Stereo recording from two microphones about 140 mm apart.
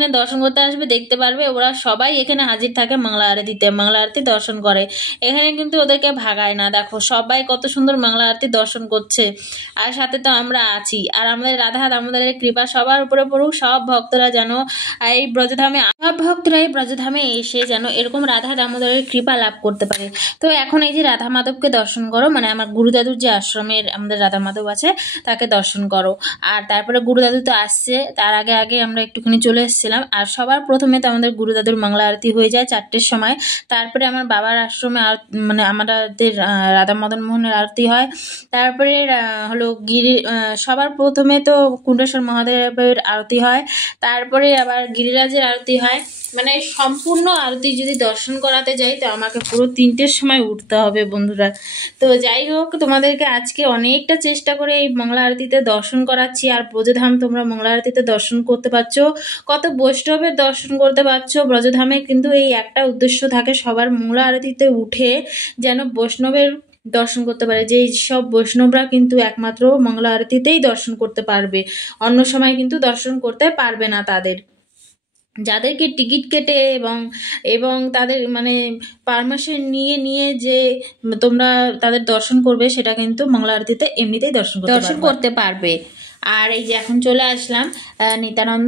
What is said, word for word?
দর্শন করতে আসবে, দেখতে পারবে ওরা সবাই এখানে হাজির থাকে মঙ্গলা আরতিতে, মঙ্গলা আরতি দর্শন করে। এখানে কিন্তু ওদেরকে ভাগায় না, দেখো সবাই কত সুন্দর মঙ্গলা আরতি দর্শন করছে, আর সাথে তো আমরা আছি। আর আমাদের রাধা দামোদরের কৃপা সবার উপরে পড়ুক, সব ভক্তরা যেন এই ব্রজধামে সব ভক্তরা এই ব্রজধামে এসে যেন এরকম রাধা দামোদরের কৃপা লাভ করতে পারে। তো এখন এই যে রাধা মাধবকে দর্শন করো, মানে আমার গুরুদাদুর যে আশ্রমের আমাদের রাধা মাধব আছে তাকে দর্শন করো। আর তারপরে গুরুদাদু তো আসছে, তার আগে আগে আমরা একটুখানি চলে এসেছিলাম। আর সবার প্রথমে তো আমাদের গুরুদাদুর মঙ্গলা আরতি হয়ে যায় চারটের সময়, তারপরে আমার বাবার আশ্রমে আর মানে আমাদের রাধা মদন মোহনের আরতি হয়। তারপরে হলো গিরি সবার প্রথমে তো কুণ্ডেশ্বর মহাদেবের আরতি হয়, তারপরে আবার গিরিরাজের আরতি হয়। মানে সম্পূর্ণ আরতি যদি দর্শন করাতে যাই তো আমাকে পুরো তিনটের সময় উঠতে হবে বন্ধুরা। তো যাই হোক, তোমাদেরকে আজকে অনেকটা চেষ্টা করে এই মঙ্গলা আরতিতে দর্শন করাচ্ছি। আর ব্রজধাম তোমরা মঙ্গলা আরতিতে দর্শন করতে পারছো, কত বৈষ্ণবের দর্শন করতে পারছো ব্রজধামে। কিন্তু এই একটা উদ্দেশ্য থাকে সবার, মঙ্গলা আরতিতে উঠে যেন বৈষ্ণবের দর্শন করতে পারে, যে সব বৈষ্ণবরা কিন্তু একমাত্র মঙ্গলা আরতিতেই দর্শন করতে পারবে, অন্য সময় কিন্তু দর্শন করতে পারবে না। তাদের যাদেরকে টিকিট কেটে এবং এবং তাদের মানে পারমিশন নিয়ে নিয়ে যে তোমরা তাদের দর্শন করবে, সেটা কিন্তু মঙ্গলা আরতিতে এমনিতেই দর্শন দর্শন করতে পারবে। আর এই যে এখন চলে আসলাম নিত্যানন্দ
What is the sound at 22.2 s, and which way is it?
A woman's voice, 25° right (ahead or behind).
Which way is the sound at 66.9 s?
20° right (ahead or behind).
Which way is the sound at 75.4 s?
20° right (ahead or behind).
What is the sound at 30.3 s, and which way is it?
A woman's voice, 20° right (ahead or behind).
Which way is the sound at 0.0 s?
30° right (ahead or behind).